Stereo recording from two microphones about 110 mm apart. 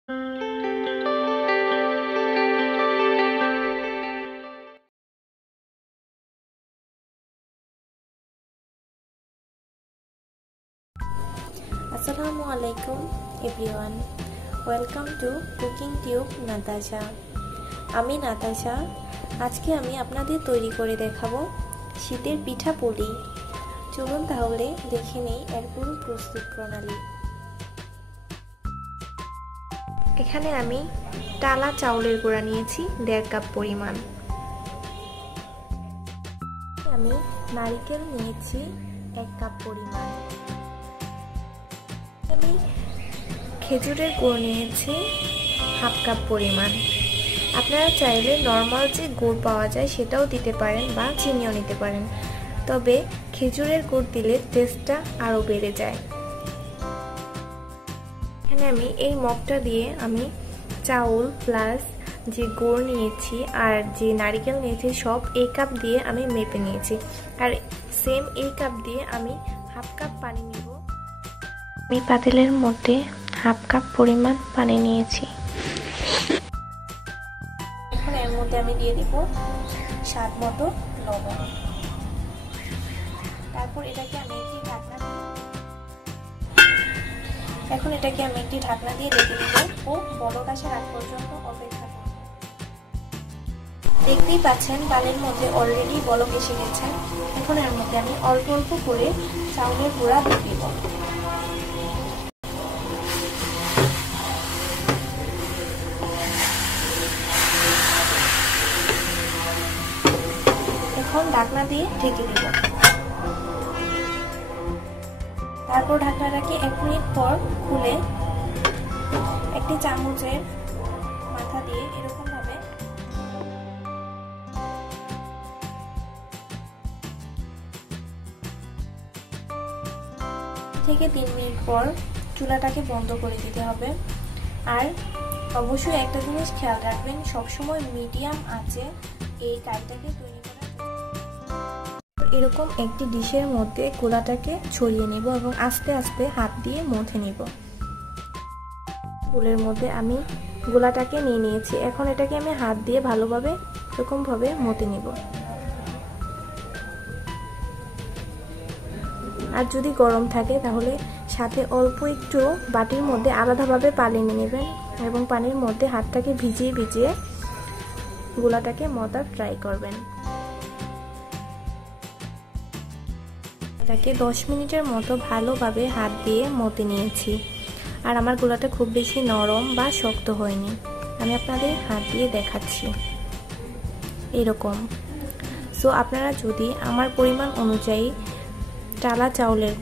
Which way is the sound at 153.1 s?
5° right (ahead or behind).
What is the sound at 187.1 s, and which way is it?
Speech, centre (ahead or behind).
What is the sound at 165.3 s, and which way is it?
Speech, 15° right (ahead or behind).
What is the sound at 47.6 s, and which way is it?
Speech, 10° right (ahead or behind).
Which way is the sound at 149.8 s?
20° right (ahead or behind).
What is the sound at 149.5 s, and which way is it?
Speech, centre (ahead or behind).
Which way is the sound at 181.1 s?
5° right (ahead or behind).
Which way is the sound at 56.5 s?
Centre (ahead or behind).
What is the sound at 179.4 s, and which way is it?
Speech, 15° right (ahead or behind).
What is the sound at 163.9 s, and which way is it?
Speech, 20° right (ahead or behind).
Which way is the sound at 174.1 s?
10° right (ahead or behind).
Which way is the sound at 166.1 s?
20° right (ahead or behind).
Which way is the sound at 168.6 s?
15° right (ahead or behind).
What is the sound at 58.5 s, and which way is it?
Speech, centre (ahead or behind).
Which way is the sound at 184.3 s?
10° right (ahead or behind).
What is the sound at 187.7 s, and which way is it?
Speech, 15° right (ahead or behind).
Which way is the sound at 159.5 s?
20° right (ahead or behind).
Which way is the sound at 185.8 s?
15° right (ahead or behind).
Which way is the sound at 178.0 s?
15° right (ahead or behind).